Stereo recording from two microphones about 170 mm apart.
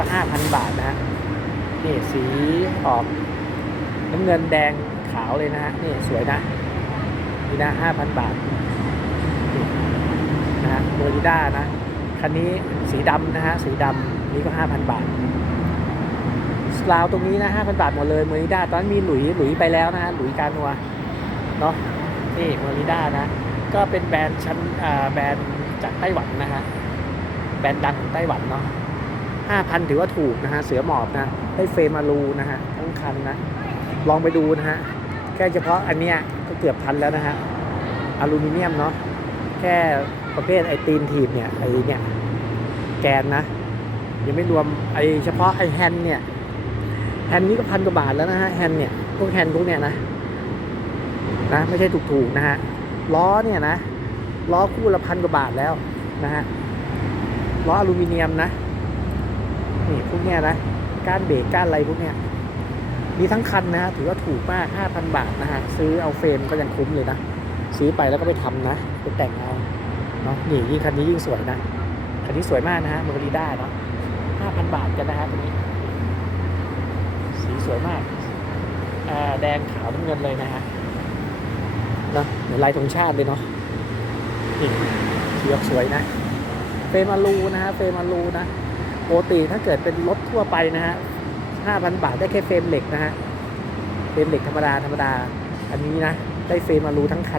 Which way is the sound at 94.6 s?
15° left (ahead or behind).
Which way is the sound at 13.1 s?
10° left (ahead or behind).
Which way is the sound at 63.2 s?
15° left (ahead or behind).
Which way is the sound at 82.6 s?
30° left (ahead or behind).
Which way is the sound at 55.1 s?
15° left (ahead or behind).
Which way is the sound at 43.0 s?
15° left (ahead or behind).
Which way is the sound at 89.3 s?
20° left (ahead or behind).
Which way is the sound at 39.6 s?
10° left (ahead or behind).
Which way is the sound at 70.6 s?
25° left (ahead or behind).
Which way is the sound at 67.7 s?
30° left (ahead or behind).